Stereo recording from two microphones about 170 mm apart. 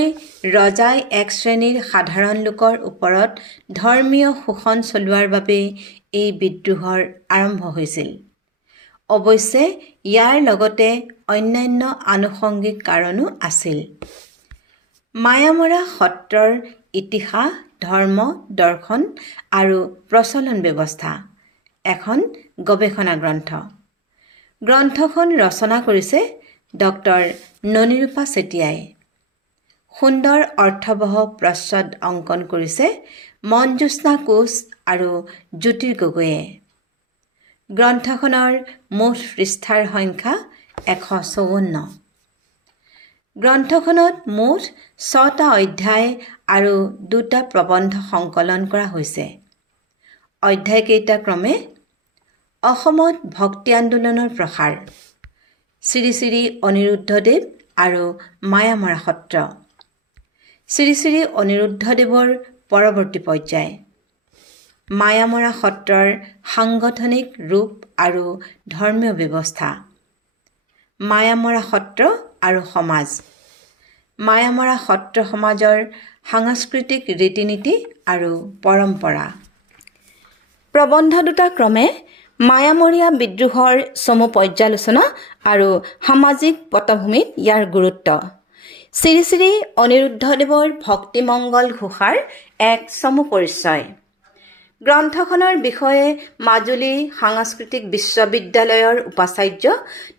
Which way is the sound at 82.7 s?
35° left (ahead or behind).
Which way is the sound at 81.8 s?
35° left (ahead or behind).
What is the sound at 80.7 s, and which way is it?
A woman's voice, 25° left (ahead or behind).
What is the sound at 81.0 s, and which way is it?
Speech, 35° left (ahead or behind).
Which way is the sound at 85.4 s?
30° left (ahead or behind).